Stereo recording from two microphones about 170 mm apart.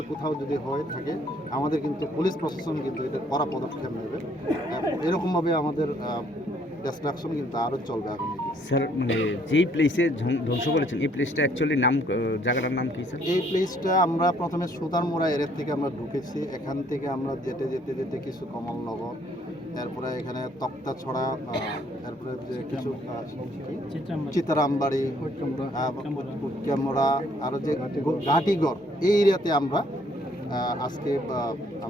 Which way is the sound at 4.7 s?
25° left (ahead or behind).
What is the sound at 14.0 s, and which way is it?
A man's voice, 20° left (ahead or behind).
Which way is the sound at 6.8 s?
25° left (ahead or behind).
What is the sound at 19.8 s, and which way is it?
Speech, 25° left (ahead or behind).